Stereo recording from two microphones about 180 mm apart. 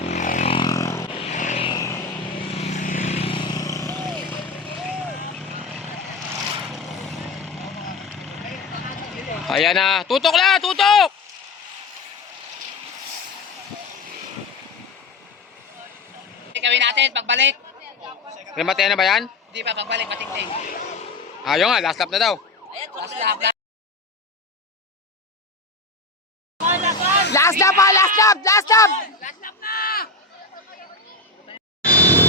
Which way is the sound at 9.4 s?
Centre (ahead or behind).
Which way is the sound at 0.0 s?
40° left (ahead or behind).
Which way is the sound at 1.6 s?
20° left (ahead or behind).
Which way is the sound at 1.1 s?
30° left (ahead or behind).